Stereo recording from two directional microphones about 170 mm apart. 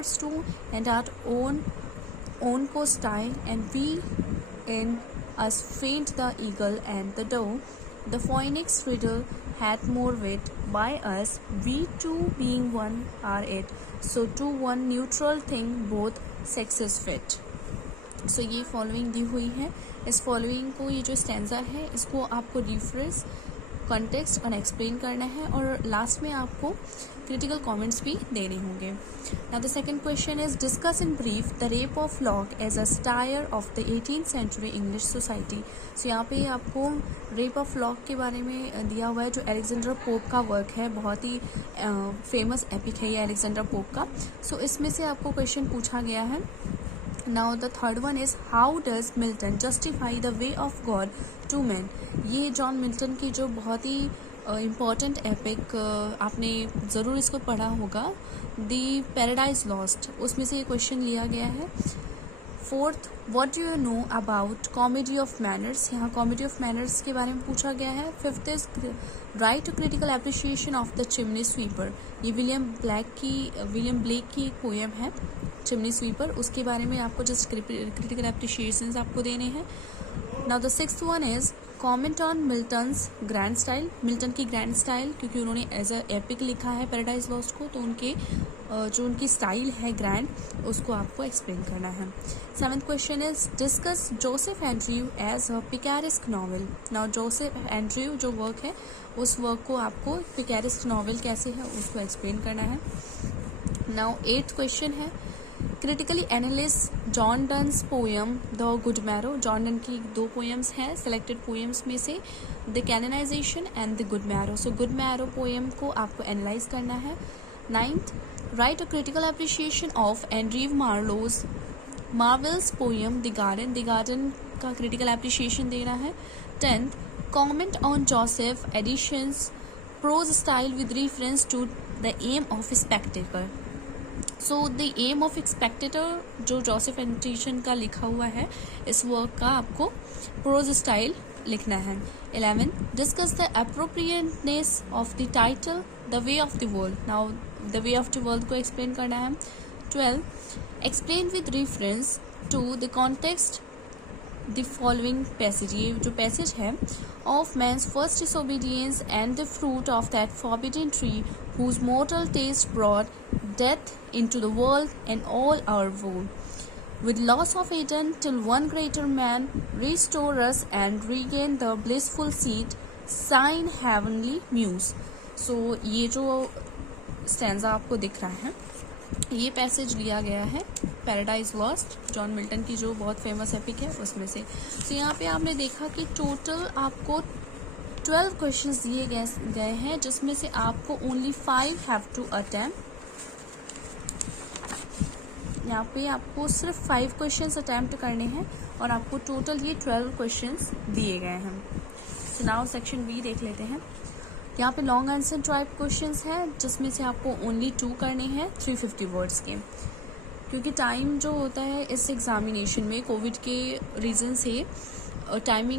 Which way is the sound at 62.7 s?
15° right (ahead or behind).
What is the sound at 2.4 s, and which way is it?
A woman's voice, 15° right (ahead or behind).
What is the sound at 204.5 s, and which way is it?
A woman's voice, 20° right (ahead or behind).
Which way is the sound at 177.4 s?
25° right (ahead or behind).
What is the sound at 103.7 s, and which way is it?
A woman's voice, 20° right (ahead or behind).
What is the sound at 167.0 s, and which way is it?
Speech, 25° right (ahead or behind).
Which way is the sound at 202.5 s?
10° right (ahead or behind).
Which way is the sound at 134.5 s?
30° right (ahead or behind).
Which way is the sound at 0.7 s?
20° right (ahead or behind).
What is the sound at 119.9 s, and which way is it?
A woman's voice, 25° right (ahead or behind).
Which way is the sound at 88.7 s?
25° right (ahead or behind).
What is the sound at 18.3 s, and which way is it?
A woman's voice, 20° right (ahead or behind).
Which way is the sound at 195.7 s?
20° right (ahead or behind).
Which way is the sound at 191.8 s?
20° right (ahead or behind).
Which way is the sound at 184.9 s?
30° right (ahead or behind).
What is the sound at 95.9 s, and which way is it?
A woman's voice, 25° right (ahead or behind).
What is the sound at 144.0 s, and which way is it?
A woman's voice, 30° right (ahead or behind).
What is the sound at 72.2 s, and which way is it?
A woman's voice, 20° right (ahead or behind).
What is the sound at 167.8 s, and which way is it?
Speech, 20° right (ahead or behind).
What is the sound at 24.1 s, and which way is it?
A woman's voice, 25° right (ahead or behind).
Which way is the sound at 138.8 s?
35° right (ahead or behind).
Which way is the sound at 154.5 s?
25° right (ahead or behind).